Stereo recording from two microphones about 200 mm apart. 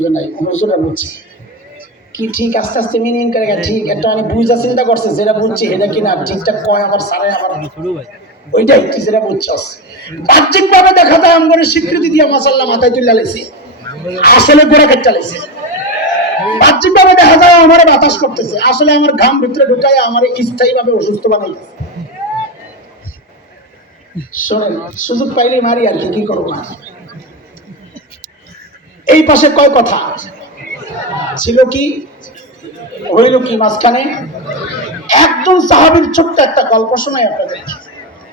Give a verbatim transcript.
নাই হুজুরা বুঝছি কি ঠিক আস্তে আস্তে মিনিং করে ঠিক একটা আমি বুঝা চিন্তা করছে যেটা বুঝছি এটা কি না ঠিকঠাক কয় আমার সারে আমার ওইটাই কি যেটা বুঝছস বাহ্যিক ভাবে দেখা যায় আমগরে স্বীকৃতি দিয়া মাশাআল্লাহ মাথায় তুলে লাইছে আসলে গোড়া কেটে লাইছে বাহ্যিক ভাবে দেখা যায় আমারে বাতাস করতেছে আসলে আমার ঘাম ভিতরে ঢুকায় আমারে স্থায়ী ভাবে অসুস্থ বানাইছে শুনেন সুযোগ পাইলে মারি আর কি কি করব এই পাশে কয় কথা ছিল কি হইল কি মাঝখানে একজন সাহাবীর ছোট্ট একটা গল্প শোনাই আপনাদের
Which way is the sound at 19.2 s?
55° left (ahead or behind).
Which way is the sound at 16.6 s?
60° left (ahead or behind).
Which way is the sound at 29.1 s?
40° left (ahead or behind).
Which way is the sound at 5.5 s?
45° left (ahead or behind).